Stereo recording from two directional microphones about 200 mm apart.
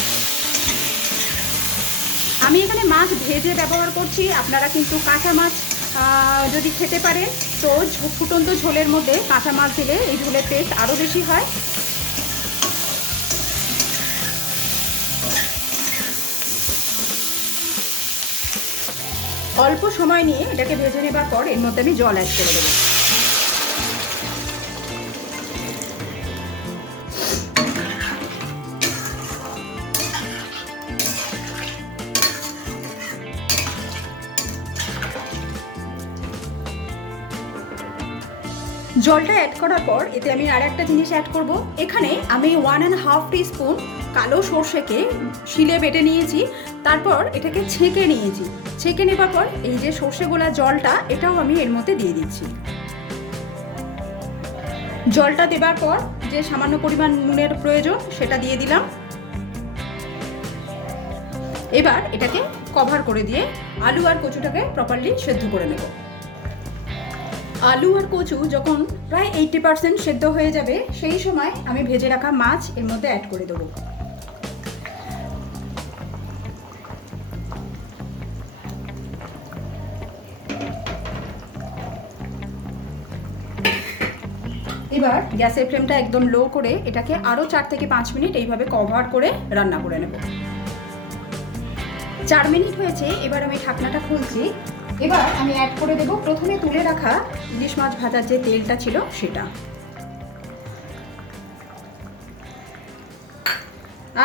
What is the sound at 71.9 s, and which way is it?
A woman's voice, 60° left (ahead or behind).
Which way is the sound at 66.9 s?
Centre (ahead or behind).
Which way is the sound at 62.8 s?
60° left (ahead or behind).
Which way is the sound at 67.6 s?
55° left (ahead or behind).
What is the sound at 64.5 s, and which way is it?
A woman's voice, 55° left (ahead or behind).